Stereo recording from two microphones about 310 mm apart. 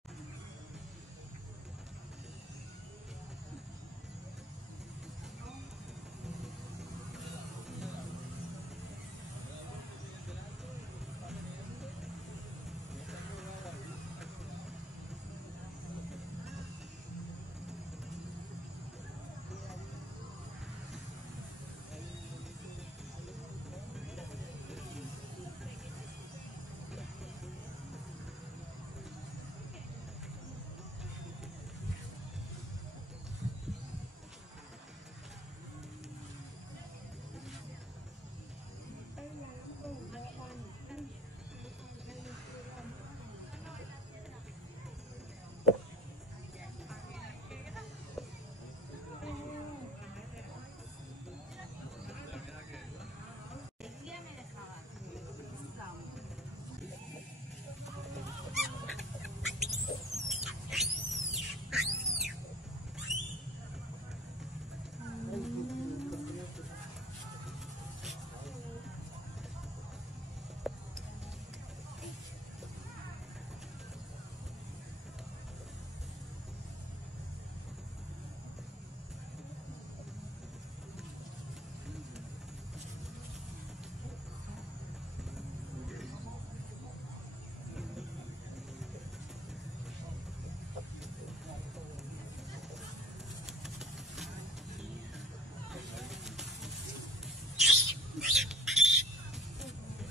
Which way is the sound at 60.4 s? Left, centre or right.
Centre.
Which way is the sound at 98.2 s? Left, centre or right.
Centre.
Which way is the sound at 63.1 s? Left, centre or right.
Right.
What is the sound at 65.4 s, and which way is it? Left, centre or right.
Music, centre.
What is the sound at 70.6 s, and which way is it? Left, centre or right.
Music, centre.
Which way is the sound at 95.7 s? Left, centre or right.
Centre.